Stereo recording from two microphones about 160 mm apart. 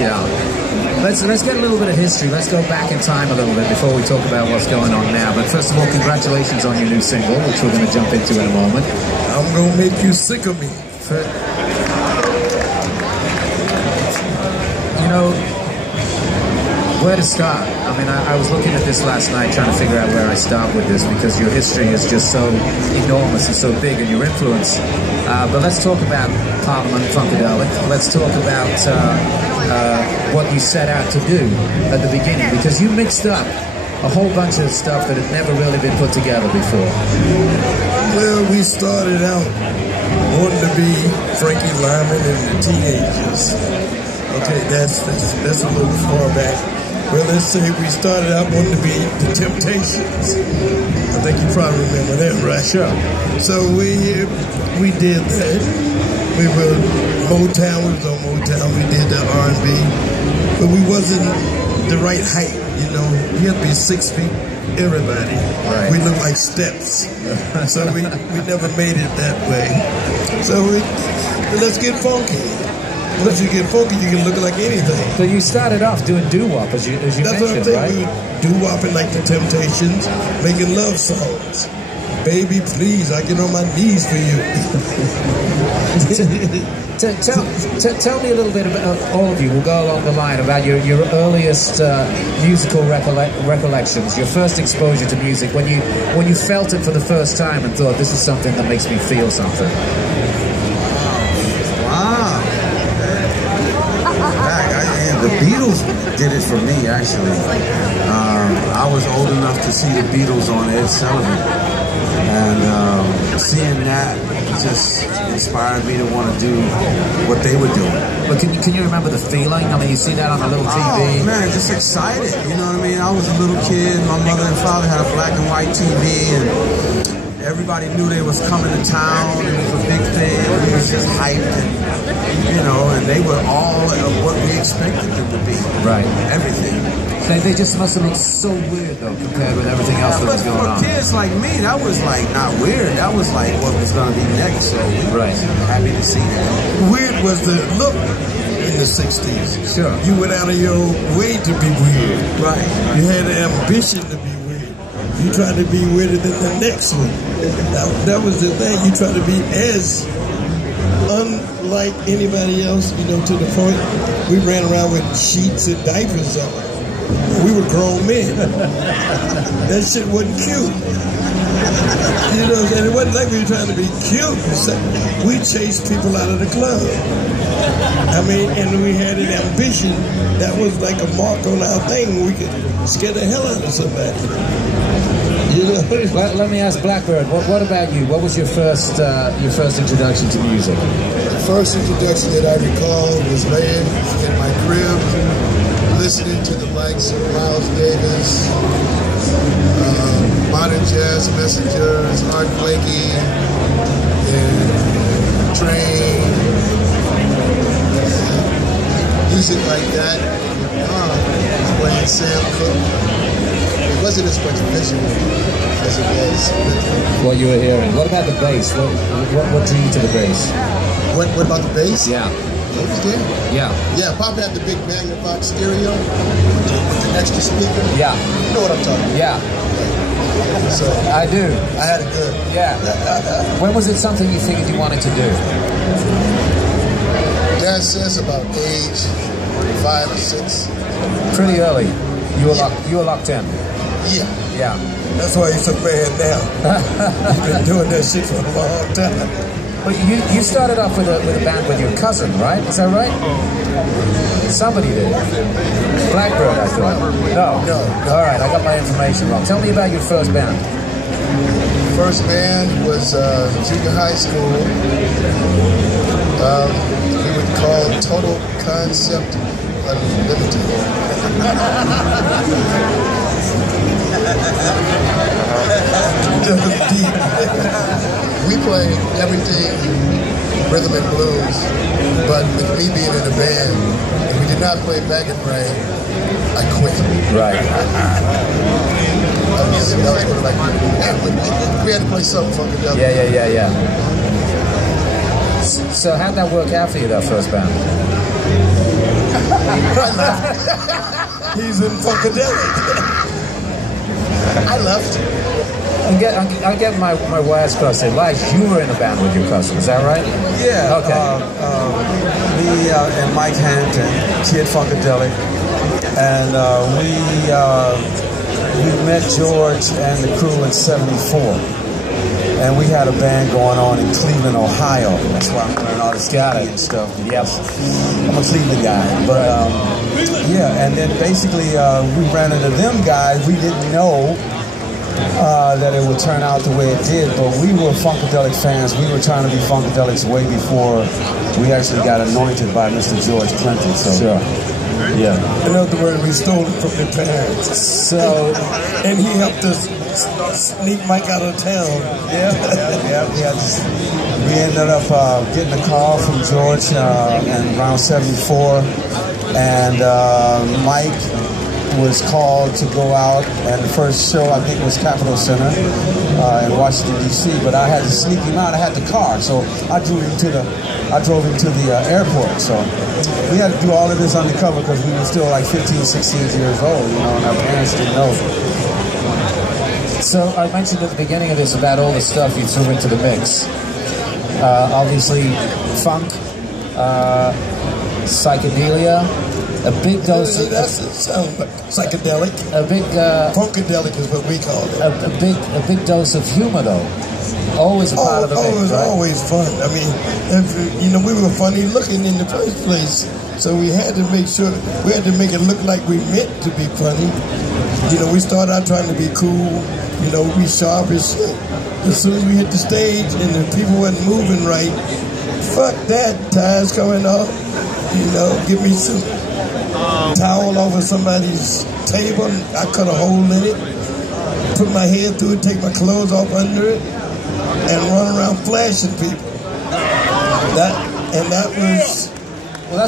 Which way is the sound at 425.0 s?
20° left (ahead or behind).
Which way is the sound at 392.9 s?
20° left (ahead or behind).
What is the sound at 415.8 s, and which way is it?
A man's voice, 20° left (ahead or behind).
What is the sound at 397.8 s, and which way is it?
Speech, 20° left (ahead or behind).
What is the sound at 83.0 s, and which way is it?
A man's voice, 50° left (ahead or behind).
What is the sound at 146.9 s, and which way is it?
Speech, 10° right (ahead or behind).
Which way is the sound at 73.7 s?
45° left (ahead or behind).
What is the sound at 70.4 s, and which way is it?
A man's voice, 50° left (ahead or behind).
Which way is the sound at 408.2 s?
25° left (ahead or behind).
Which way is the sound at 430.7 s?
20° left (ahead or behind).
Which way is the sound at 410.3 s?
25° left (ahead or behind).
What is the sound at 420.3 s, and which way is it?
A man's voice, 20° left (ahead or behind).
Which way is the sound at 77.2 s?
45° left (ahead or behind).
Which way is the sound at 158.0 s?
15° left (ahead or behind).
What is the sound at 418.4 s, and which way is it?
A man's voice, 20° left (ahead or behind).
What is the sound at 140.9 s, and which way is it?
Speech, 15° left (ahead or behind).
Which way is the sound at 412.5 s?
25° left (ahead or behind).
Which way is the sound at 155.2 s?
20° left (ahead or behind).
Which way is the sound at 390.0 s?
25° left (ahead or behind).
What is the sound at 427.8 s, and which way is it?
A man's voice, 20° left (ahead or behind).